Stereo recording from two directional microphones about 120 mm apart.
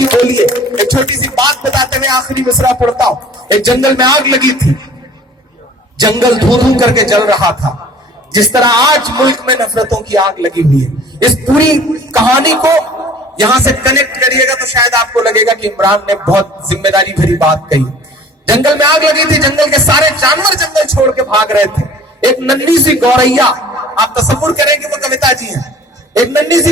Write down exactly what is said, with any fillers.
बोलिए। एक छोटी सी बात बताते हुए आखिरी मिसरा पढ़ता हूं। एक जंगल में आग लगी थी, जंगल धू धू करके जल रहा था। जिस तरह आज मुल्क में नफरतों की आग लगी हुई है। इस पूरी कहानी को यहां से कनेक्ट करिएगा तो शायद आपको लगेगा कि इमरान ने बहुत जिम्मेदारी भरी बात कही। जंगल में आग लगी थी, जंगल के सारे जानवर जंगल छोड़ के भाग रहे थे। एक नन्ही सी गौरैया, आप तसव्वुर करें कि वो कविता जी हैं, एक नन्ही सी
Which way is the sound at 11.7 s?
30° right (ahead or behind).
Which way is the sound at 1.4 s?
35° right (ahead or behind).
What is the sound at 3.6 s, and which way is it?
A man's voice, 30° right (ahead or behind).